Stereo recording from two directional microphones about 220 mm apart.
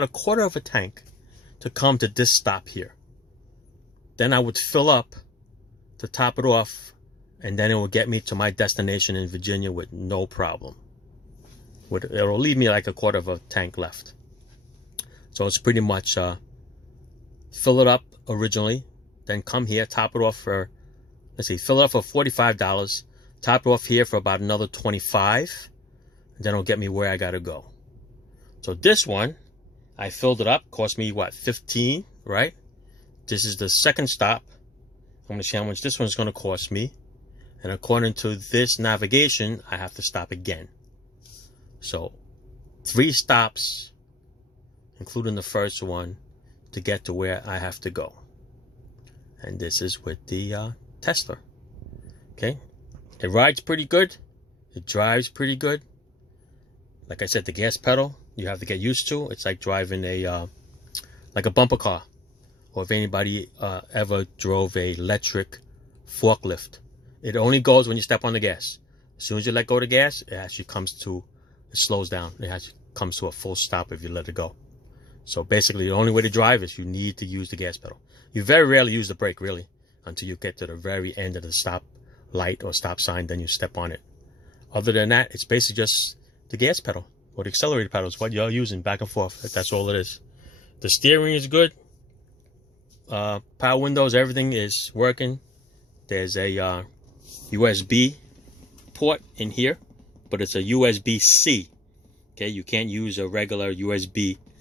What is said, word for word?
a quarter of a tank to come to this stop here. Then I would fill up to top it off, and then it will get me to my destination in Virginia with no problem. It'll leave me like a quarter of a tank left. So it's pretty much uh, fill it up originally, then come here, top it off for, let's see, fill it up for forty-five dollars, top it off here for about another twenty-five dollars, and then it'll get me where I gotta go. So this one, I filled it up, cost me what, fifteen, right? This is the second stop. I'm gonna show you how much this one's gonna cost me. And according to this navigation, I have to stop again. So three stops, including the first one, to get to where I have to go. And this is with the uh, Tesla. Okay, it rides pretty good. It drives pretty good. Like I said, the gas pedal, you have to get used to. It's like driving a, uh, like a bumper car. Or if anybody uh, ever drove a electric forklift. It only goes when you step on the gas. As soon as you let go of the gas, it actually comes to, it slows down. It actually comes to a full stop if you let it go. So basically, the only way to drive is you need to use the gas pedal. You very rarely use the brake, really, until you get to the very end of the stop light or stop sign, then you step on it. Other than that, it's basically just the gas pedal or the accelerator pedal is what you're using back and forth. That's all it is. The steering is good. Uh, power windows, everything is working. There's a uh, U S B port in here, but it's a U S B C. Okay, you can't use a regular U S B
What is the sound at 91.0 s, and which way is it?
Speech, 90° left.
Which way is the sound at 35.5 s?
10° left (ahead or behind).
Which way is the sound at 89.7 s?
30° left (ahead or behind).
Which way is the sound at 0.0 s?
25° left (ahead or behind).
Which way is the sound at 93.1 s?
10° left (ahead or behind).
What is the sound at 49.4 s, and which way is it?
Speech, 20° left (ahead or behind).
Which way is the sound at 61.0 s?
15° left (ahead or behind).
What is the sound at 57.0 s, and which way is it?
Speech, 25° left (ahead or behind).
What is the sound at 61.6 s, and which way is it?
Speech, 20° left (ahead or behind).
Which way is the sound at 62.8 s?
15° left (ahead or behind).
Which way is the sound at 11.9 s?
15° left (ahead or behind).